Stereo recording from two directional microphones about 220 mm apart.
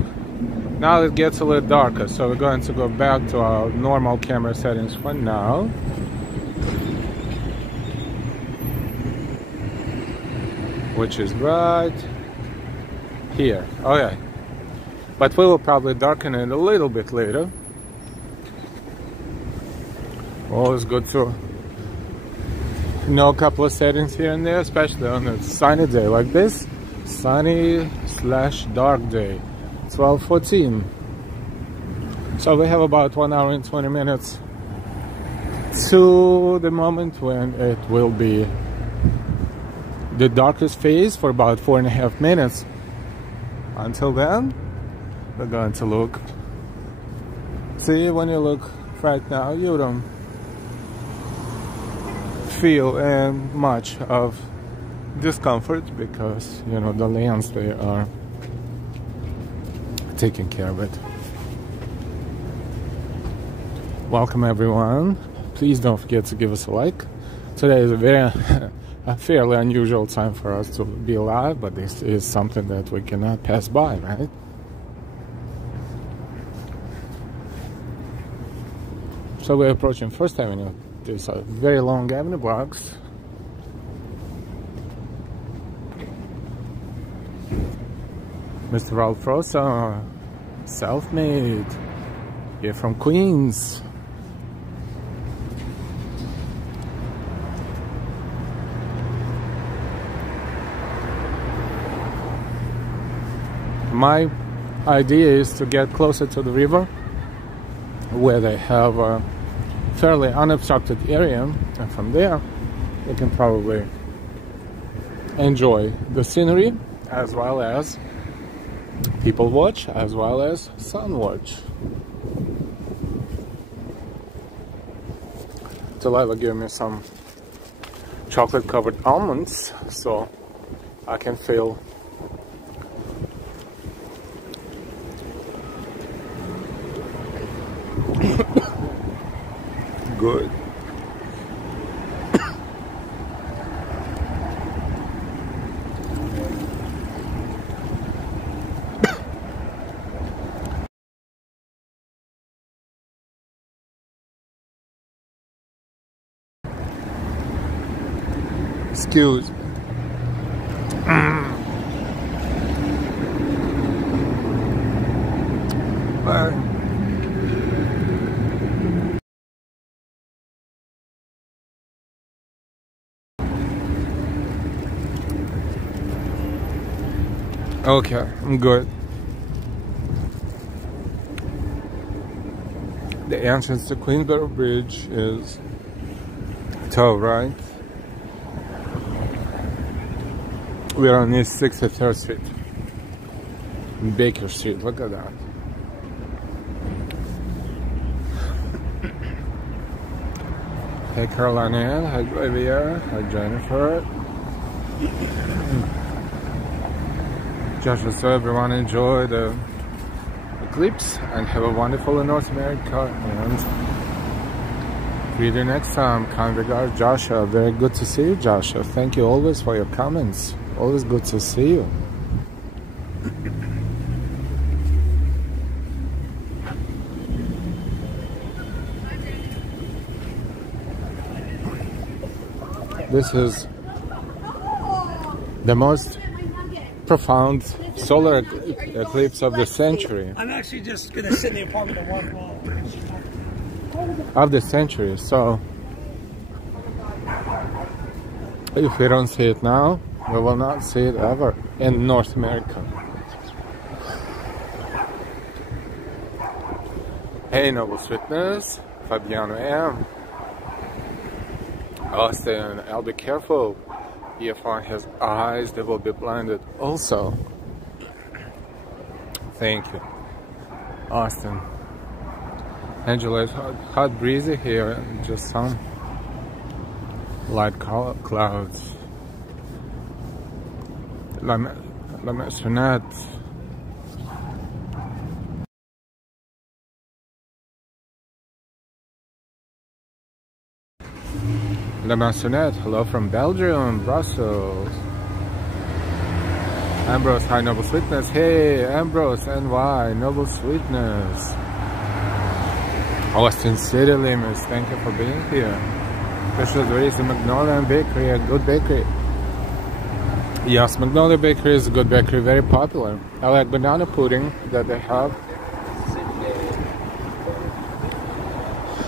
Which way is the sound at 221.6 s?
30° right (ahead or behind).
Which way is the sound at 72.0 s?
30° right (ahead or behind).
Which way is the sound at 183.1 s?
10° right (ahead or behind).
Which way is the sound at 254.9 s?
35° left (ahead or behind).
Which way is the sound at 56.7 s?
15° right (ahead or behind).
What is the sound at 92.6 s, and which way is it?
Speech, 10° right (ahead or behind).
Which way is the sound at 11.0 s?
Centre (ahead or behind).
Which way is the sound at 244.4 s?
15° right (ahead or behind).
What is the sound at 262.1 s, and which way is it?
Speech, 10° right (ahead or behind).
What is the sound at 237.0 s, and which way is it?
Speech, 20° right (ahead or behind).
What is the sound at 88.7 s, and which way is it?
Speech, 10° right (ahead or behind).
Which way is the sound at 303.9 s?
15° right (ahead or behind).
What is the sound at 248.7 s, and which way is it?
Speech, 20° right (ahead or behind).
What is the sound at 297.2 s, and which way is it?
Speech, 10° right (ahead or behind).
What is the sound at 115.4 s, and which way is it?
Speech, 25° right (ahead or behind).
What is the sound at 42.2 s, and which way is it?
Speech, 15° right (ahead or behind).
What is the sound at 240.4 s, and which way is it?
Speech, 40° left (ahead or behind).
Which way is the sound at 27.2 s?
25° right (ahead or behind).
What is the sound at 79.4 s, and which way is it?
Speech, 25° right (ahead or behind).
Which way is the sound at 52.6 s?
5° right (ahead or behind).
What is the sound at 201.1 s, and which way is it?
Speech, 15° right (ahead or behind).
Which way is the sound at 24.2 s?
5° right (ahead or behind).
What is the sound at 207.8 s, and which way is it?
Speech, 10° right (ahead or behind).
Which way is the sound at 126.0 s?
25° right (ahead or behind).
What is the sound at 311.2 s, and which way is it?
Speech, 25° right (ahead or behind).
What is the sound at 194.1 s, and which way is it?
Speech, 25° right (ahead or behind).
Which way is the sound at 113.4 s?
10° right (ahead or behind).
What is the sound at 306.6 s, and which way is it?
Speech, 10° right (ahead or behind).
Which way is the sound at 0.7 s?
Centre (ahead or behind).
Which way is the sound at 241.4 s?
40° left (ahead or behind).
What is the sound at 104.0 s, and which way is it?
Speech, 15° right (ahead or behind).